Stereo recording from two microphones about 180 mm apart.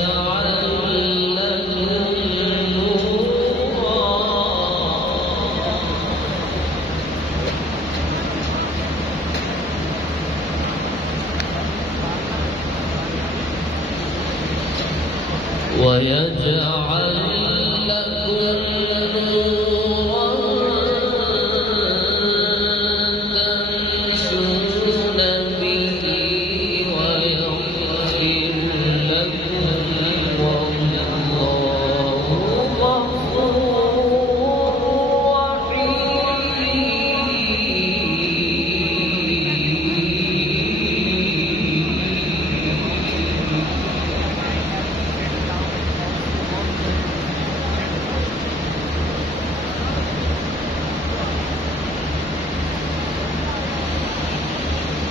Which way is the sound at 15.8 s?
35° left (ahead or behind).